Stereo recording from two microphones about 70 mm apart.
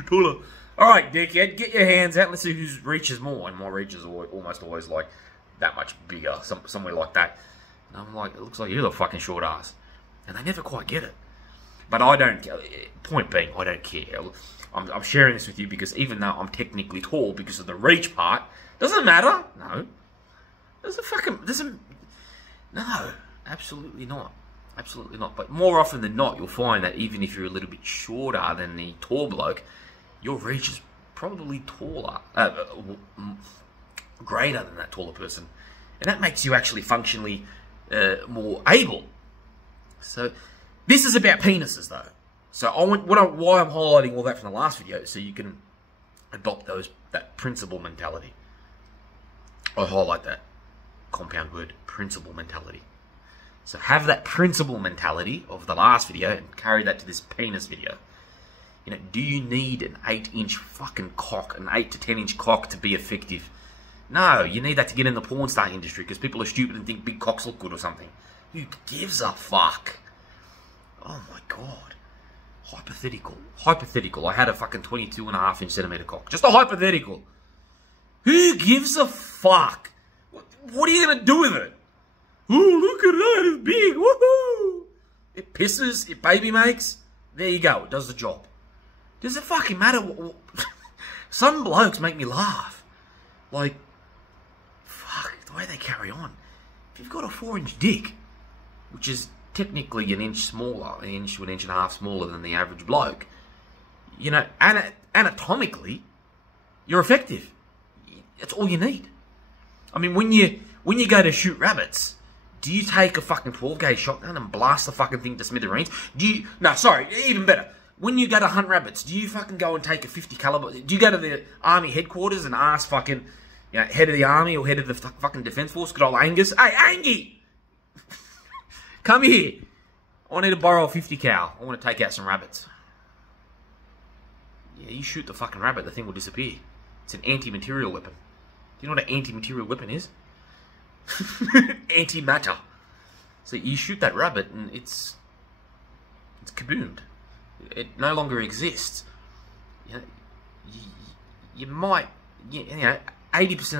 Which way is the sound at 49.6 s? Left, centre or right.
Centre.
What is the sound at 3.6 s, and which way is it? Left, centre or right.
Speech, right.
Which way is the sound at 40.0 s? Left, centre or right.
Right.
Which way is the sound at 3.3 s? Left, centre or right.
Right.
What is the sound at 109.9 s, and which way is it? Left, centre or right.
A man's voice, right.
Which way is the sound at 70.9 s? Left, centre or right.
Right.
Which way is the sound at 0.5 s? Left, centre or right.
Right.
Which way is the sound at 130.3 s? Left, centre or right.
Right.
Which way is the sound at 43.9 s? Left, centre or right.
Centre.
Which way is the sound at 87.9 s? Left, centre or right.
Right.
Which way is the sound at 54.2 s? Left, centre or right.
Centre.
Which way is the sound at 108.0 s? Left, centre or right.
Right.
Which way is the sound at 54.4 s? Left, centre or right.
Right.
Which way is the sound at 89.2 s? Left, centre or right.
Right.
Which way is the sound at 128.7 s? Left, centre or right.
Right.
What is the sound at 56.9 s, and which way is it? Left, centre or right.
Speech, right.